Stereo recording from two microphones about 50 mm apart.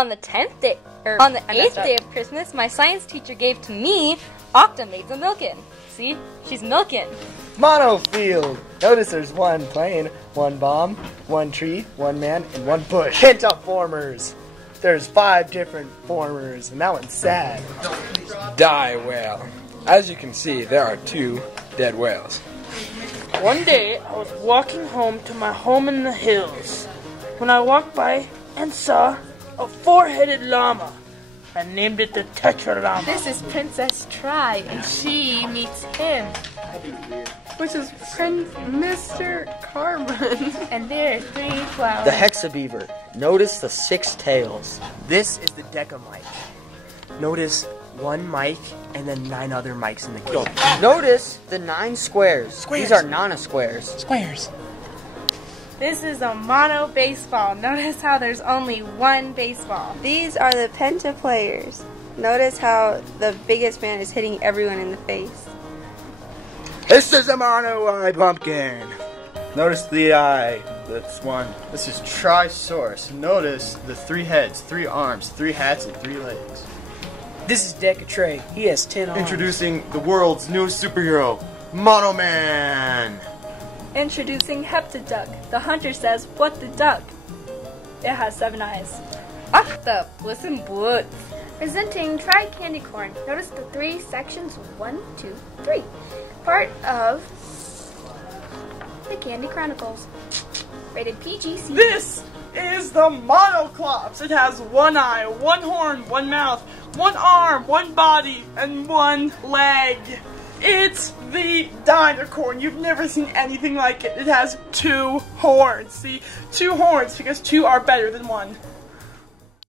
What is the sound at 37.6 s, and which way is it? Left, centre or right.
Speech, right.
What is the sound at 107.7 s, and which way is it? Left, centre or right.
Speech, right.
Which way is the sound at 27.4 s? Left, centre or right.
Right.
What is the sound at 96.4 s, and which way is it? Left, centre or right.
Speech, right.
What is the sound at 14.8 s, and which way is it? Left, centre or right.
Speech, right.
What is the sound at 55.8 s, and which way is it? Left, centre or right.
A woman's voice, right.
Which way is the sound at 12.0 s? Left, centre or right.
Right.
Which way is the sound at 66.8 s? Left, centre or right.
Right.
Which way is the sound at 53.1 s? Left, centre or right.
Right.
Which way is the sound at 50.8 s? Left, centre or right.
Right.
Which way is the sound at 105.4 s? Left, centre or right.
Right.